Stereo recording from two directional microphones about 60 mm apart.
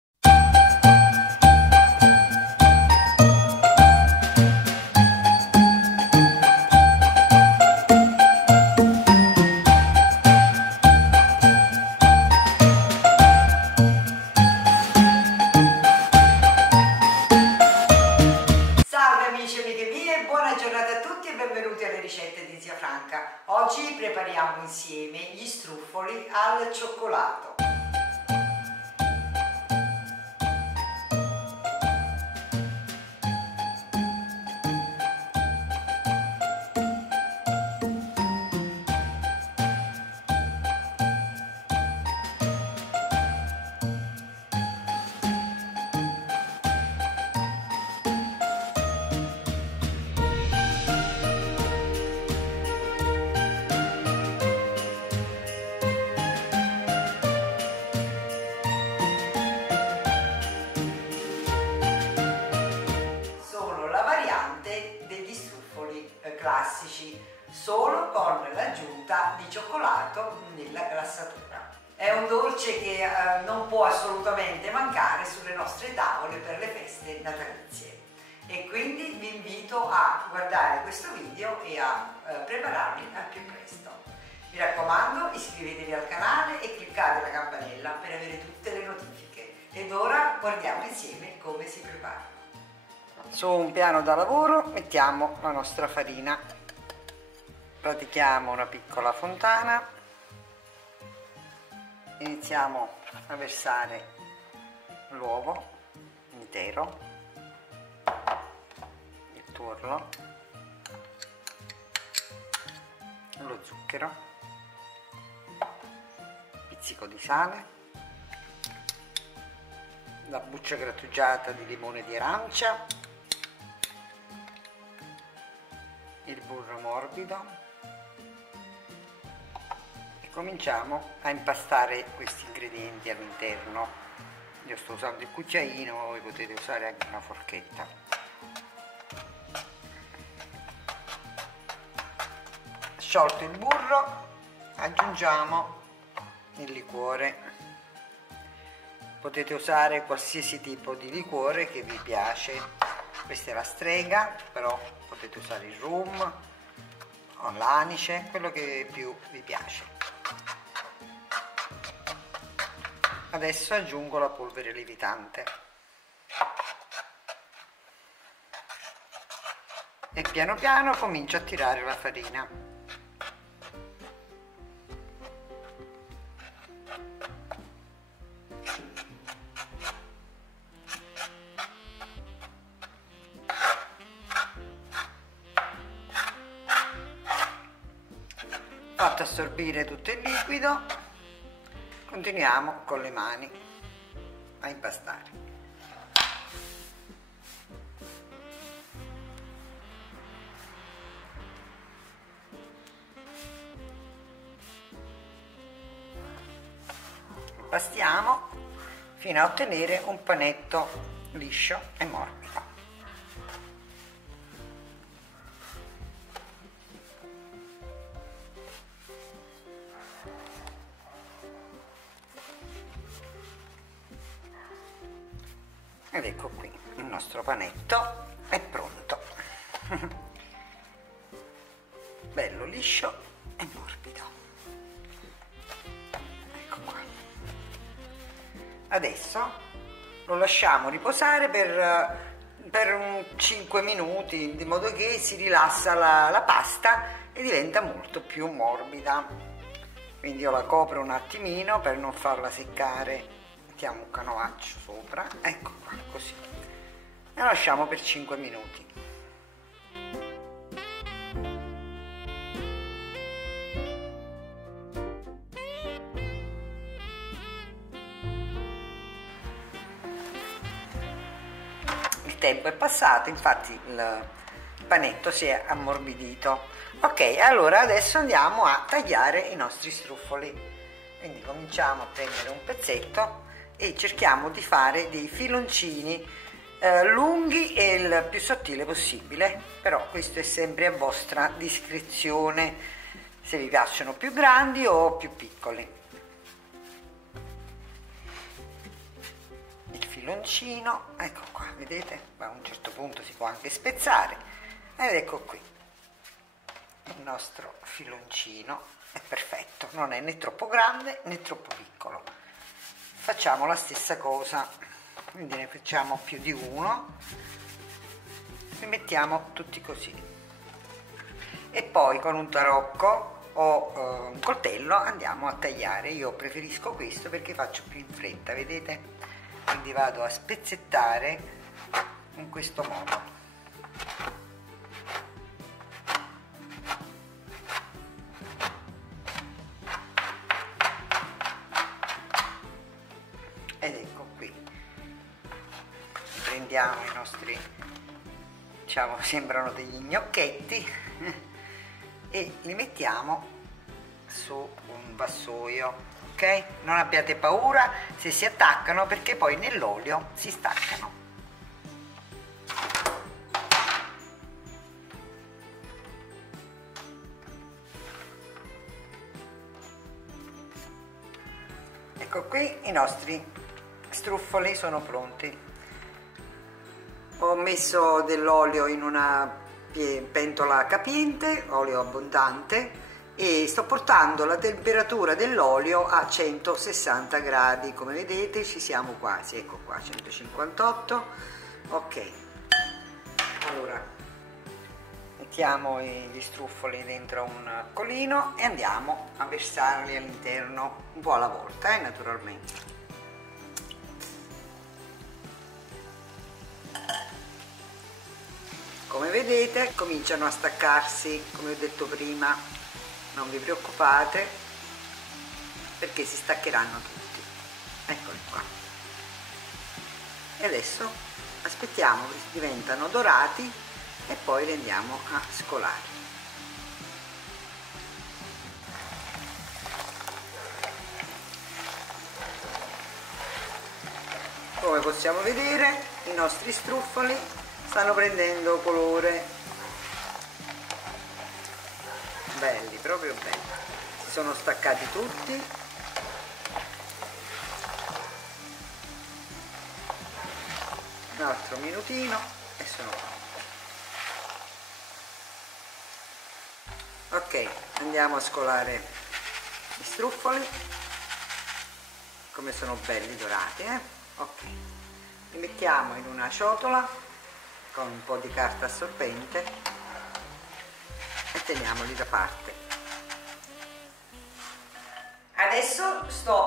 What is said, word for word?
Ricette di zia Franca. Oggi prepariamo insieme gli struffoli al cioccolato. Classici, solo con l'aggiunta di cioccolato nella glassatura. È un dolce che eh, non può assolutamente mancare sulle nostre tavole per le feste natalizie, e quindi vi invito a guardare questo video e a eh, prepararli al più presto. Mi raccomando, iscrivetevi al canale e cliccate la campanella per avere tutte le notifiche. Ed ora guardiamo insieme come si prepara. Su un piano da lavoro mettiamo la nostra farina, pratichiamo una piccola fontana, iniziamo a versare l'uovo intero, il tuorlo, lo zucchero, un pizzico di sale, la buccia grattugiata di limone di arancia, il burro morbido, e cominciamo a impastare questi ingredienti all'interno. Io sto usando il cucchiaino, voi potete usare anche una forchetta. Sciolto il burro, aggiungiamo il liquore. Potete usare qualsiasi tipo di liquore che vi piace. Questa è la strega, però potete usare il rum o l'anice, quello che più vi piace. Adesso aggiungo la polvere lievitante e piano piano comincio a tirare la farina. Fatto assorbire tutto il liquido, continuiamo con le mani a impastare. Impastiamo fino a ottenere un panetto liscio e morbido. Ed ecco qui, il nostro panetto è pronto. Bello liscio e morbido. Ecco qua. Adesso lo lasciamo riposare per, per un cinque minuti, di modo che si rilassa la, la pasta e diventa molto più morbida. Quindi io la copro un attimino per non farla seccare. Mettiamo un canovaccio sopra, ecco qua, così. e lo lasciamo per cinque minuti. Il tempo è passato, infatti il panetto si è ammorbidito. Ok, allora adesso andiamo a tagliare i nostri struffoli. Quindi cominciamo a prendere un pezzetto e cerchiamo di fare dei filoncini eh, lunghi e il più sottile possibile, però questo è sempre a vostra discrezione, se vi piacciono più grandi o più piccoli. Il filoncino, ecco qua, vedete? A un certo punto si può anche spezzare ed ecco qui il nostro filoncino. È perfetto, non è né troppo grande né troppo piccolo. Facciamo la stessa cosa, quindi ne facciamo più di uno, li mettiamo tutti così e poi con un tarocco o eh, un coltello andiamo a tagliare. Io preferisco questo perché faccio più in fretta, vedete? Quindi vado a spezzettare in questo modo. Ed ecco qui, prendiamo i nostri, diciamo, sembrano degli gnocchetti e li mettiamo su un vassoio, ok? Non abbiate paura se si attaccano perché poi nell'olio si staccano. Ecco qui i nostri struffoli sono pronti. Ho messo dell'olio in una pentola capiente, olio abbondante, e sto portando la temperatura dell'olio a centosessanta gradi. Come vedete ci siamo quasi, ecco qua, centocinquantotto. Ok, allora mettiamo gli struffoli dentro un colino e andiamo a versarli all'interno un po' alla volta, eh, naturalmente. Come vedete cominciano a staccarsi, come ho detto prima, non vi preoccupate perché si staccheranno tutti. Eccoli qua. E adesso aspettiamo che diventano dorati e poi li andiamo a scolare. Come possiamo vedere i nostri struffoli stanno prendendo colore, belli, proprio belli, si sono staccati tutti. Un altro minutino e sono pronti. Ok, andiamo a scolare i struffoli, come sono belli dorati, eh? Ok, li mettiamo in una ciotola con un po' di carta assorbente e teniamoli da parte. Adesso sto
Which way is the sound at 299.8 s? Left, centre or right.
Right.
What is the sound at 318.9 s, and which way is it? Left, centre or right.
Speech, right.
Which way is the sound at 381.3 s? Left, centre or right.
Right.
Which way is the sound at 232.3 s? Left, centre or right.
Right.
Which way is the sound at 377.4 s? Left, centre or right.
Right.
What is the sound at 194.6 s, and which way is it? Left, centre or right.
Speech, right.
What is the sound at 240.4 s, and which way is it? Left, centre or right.
A man's voice, right.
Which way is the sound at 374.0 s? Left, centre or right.
Right.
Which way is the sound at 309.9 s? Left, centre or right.
Right.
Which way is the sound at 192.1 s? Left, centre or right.
Right.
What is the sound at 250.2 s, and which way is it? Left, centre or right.
A man's voice, right.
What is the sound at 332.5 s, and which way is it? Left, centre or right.
Speech, right.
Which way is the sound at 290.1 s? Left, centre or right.
Right.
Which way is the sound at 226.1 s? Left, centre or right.
Right.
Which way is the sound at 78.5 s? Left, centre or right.
Centre.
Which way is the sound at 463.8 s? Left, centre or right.
Right.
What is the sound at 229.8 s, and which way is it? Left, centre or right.
Music, right.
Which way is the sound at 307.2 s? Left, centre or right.
Right.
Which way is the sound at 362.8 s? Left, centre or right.
Centre.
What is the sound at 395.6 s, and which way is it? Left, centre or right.
Speech, right.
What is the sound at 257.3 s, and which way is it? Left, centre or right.
Speech, right.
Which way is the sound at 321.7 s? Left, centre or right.
Right.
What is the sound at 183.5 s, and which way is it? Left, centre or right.
Filing, centre.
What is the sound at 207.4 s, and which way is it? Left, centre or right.
Speech, right.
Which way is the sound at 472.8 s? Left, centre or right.
Centre.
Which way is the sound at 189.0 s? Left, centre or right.
Right.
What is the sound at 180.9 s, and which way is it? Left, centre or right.
Music, centre.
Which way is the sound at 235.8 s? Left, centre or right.
Centre.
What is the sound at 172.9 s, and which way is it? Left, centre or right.
Music, centre.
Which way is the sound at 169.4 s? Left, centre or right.
Left.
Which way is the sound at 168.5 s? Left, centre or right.
Left.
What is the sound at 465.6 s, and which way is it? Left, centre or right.
Speech, right.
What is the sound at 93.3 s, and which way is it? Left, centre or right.
Speech, right.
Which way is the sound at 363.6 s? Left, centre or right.
Left.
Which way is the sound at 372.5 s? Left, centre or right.
Right.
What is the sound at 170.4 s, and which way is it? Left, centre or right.
Speech, centre.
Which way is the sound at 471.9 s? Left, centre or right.
Centre.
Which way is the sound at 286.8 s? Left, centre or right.
Right.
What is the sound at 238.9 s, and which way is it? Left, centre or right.
A man's voice, right.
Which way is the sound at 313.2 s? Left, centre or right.
Right.